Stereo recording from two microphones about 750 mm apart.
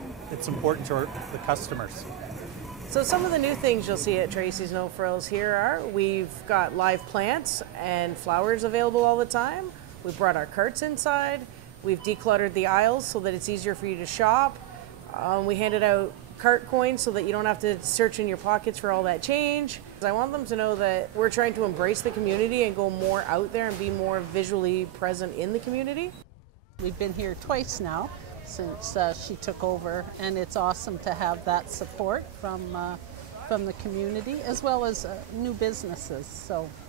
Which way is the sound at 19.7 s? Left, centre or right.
Right.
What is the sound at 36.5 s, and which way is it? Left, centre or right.
Speech, right.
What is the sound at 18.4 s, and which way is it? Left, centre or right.
Speech, right.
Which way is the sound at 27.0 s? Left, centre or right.
Right.